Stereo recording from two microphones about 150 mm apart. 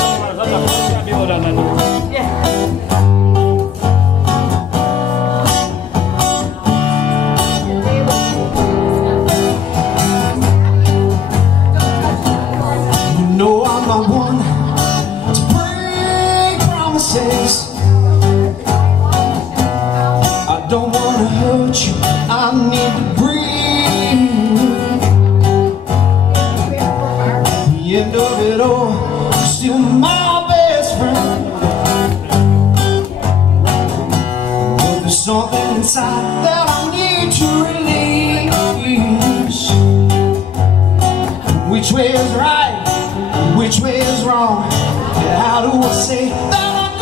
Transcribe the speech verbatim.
No, I'm not one to break promises. I don't want to hurt you, I need to breathe. The end of it all, you're still my best friend. But there's something inside that I need to release. Which way is right? Which way is wrong? How do I say that?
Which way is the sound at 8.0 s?
35° left (ahead or behind).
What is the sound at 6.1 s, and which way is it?
Music, 35° left (ahead or behind).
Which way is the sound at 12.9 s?
35° left (ahead or behind).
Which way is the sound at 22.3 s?
35° left (ahead or behind).